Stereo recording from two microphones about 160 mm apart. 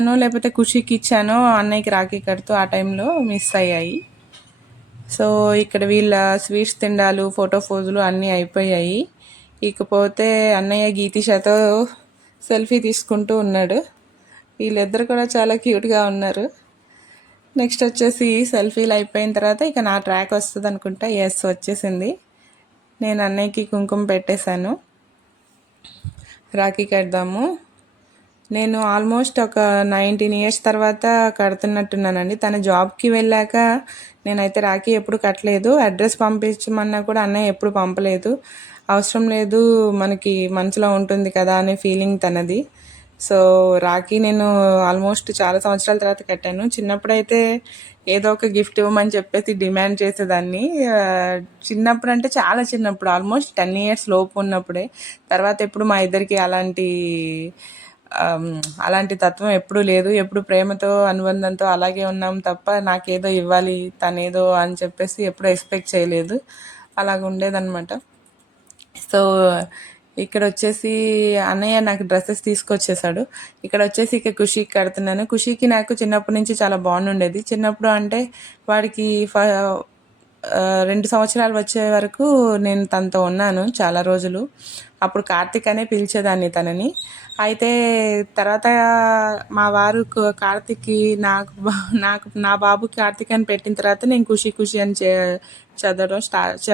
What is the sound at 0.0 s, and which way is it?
Speech, 15° right (ahead or behind).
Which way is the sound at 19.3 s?
15° right (ahead or behind).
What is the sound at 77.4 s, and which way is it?
Speech, 20° right (ahead or behind).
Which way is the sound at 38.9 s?
15° right (ahead or behind).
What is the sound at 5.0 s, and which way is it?
Speech, 15° right (ahead or behind).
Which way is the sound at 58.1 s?
15° right (ahead or behind).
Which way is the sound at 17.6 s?
20° right (ahead or behind).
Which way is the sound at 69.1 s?
20° right (ahead or behind).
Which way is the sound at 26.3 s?
20° right (ahead or behind).